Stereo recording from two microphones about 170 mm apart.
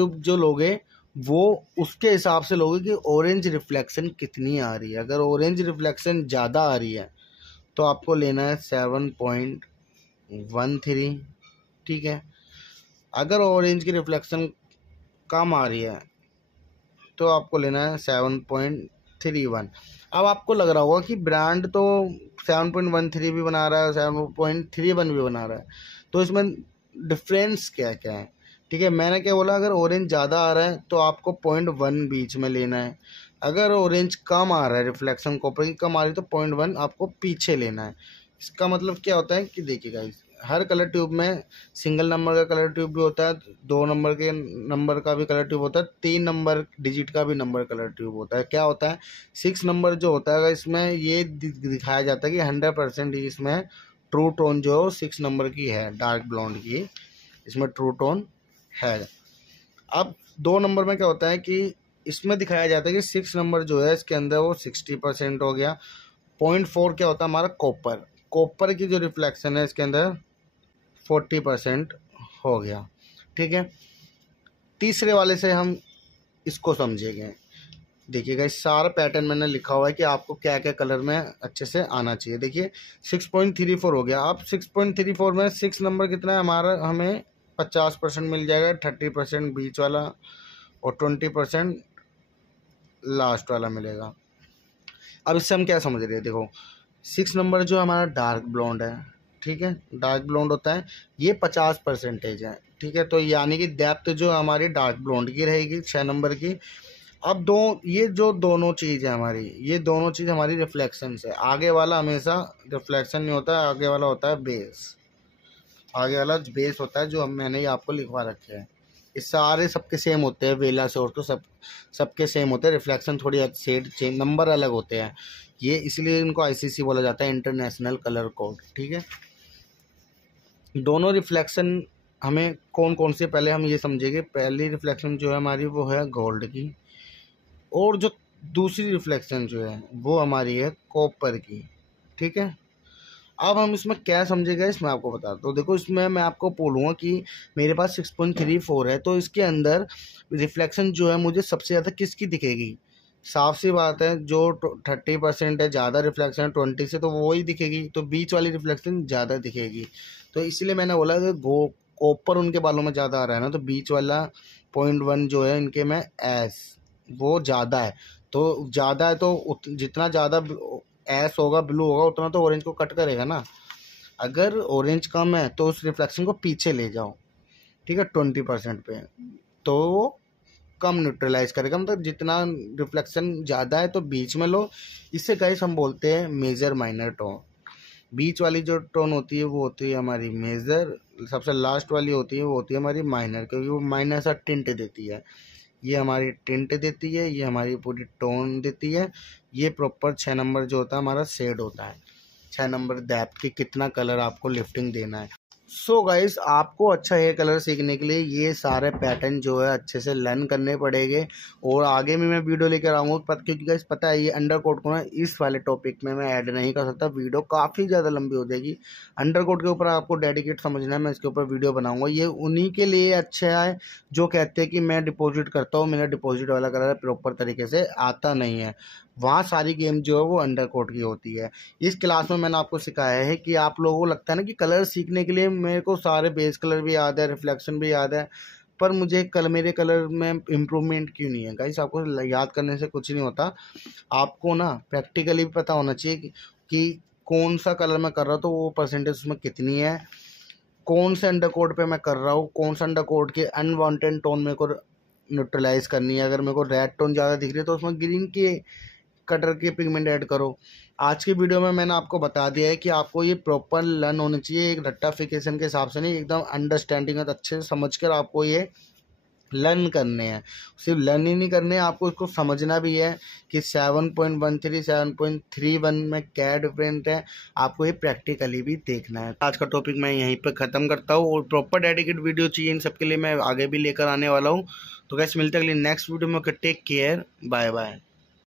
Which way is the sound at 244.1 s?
30° left (ahead or behind).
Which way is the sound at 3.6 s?
35° left (ahead or behind).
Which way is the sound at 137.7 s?
35° left (ahead or behind).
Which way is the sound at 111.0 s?
30° left (ahead or behind).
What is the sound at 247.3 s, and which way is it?
Speech, 40° left (ahead or behind).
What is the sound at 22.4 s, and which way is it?
Speech, 15° left (ahead or behind).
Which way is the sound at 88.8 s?
30° left (ahead or behind).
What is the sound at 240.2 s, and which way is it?
Speech, 35° left (ahead or behind).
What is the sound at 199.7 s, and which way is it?
Speech, 35° left (ahead or behind).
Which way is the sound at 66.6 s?
40° left (ahead or behind).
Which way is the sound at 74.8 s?
30° left (ahead or behind).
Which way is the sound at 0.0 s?
30° left (ahead or behind).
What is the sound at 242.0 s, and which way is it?
Speech, 20° left (ahead or behind).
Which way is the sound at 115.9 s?
20° left (ahead or behind).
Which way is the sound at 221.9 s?
25° left (ahead or behind).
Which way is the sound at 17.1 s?
30° left (ahead or behind).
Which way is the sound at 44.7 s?
35° left (ahead or behind).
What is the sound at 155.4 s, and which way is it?
Speech, 30° left (ahead or behind).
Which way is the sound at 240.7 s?
20° left (ahead or behind).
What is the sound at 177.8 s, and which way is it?
Speech, 30° left (ahead or behind).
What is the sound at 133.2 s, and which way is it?
Speech, 30° left (ahead or behind).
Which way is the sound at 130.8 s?
30° left (ahead or behind).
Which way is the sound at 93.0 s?
30° left (ahead or behind).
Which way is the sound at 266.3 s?
25° left (ahead or behind).